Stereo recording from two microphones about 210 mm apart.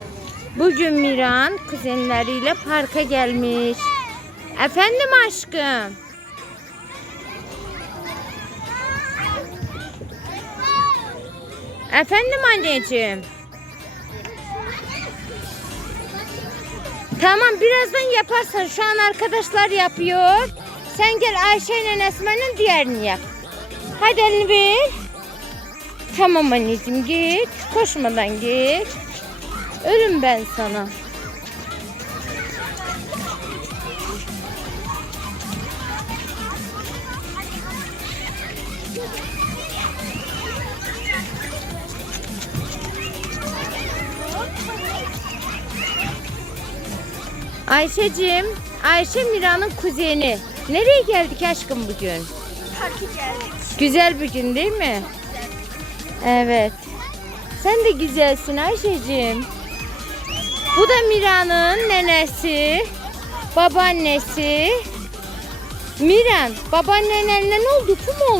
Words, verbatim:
Bugün Miran kuzenleriyle parka gelmiş. Efendim aşkım. Efendim anneciğim. Tamam, birazdan yaparsan. Şu an arkadaşlar yapıyor. Sen gel Ayşe ile Esma'nın diğerini yap. Hadi elini ver. Tamam anneciğim, git. Koşmadan git. Ölüm ben sana. Ayşe'cim, Ayşe Miran'ın kuzeni. Nereye geldik aşkım bugün? Parka geldik. Güzel bir gün değil mi? Güzel. Evet. Sen de güzelsin Ayşe'cim. Bu da Miran'ın nenesi, babaannesi. Miran, babaannenin eline ne oldu? Kum oldu.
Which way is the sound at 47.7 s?
5° right (ahead or behind).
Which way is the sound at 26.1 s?
5° left (ahead or behind).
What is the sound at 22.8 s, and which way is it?
Speech, 5° left (ahead or behind).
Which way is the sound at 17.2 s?
Centre (ahead or behind).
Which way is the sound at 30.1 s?
5° right (ahead or behind).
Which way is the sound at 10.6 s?
55° left (ahead or behind).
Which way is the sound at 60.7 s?
Centre (ahead or behind).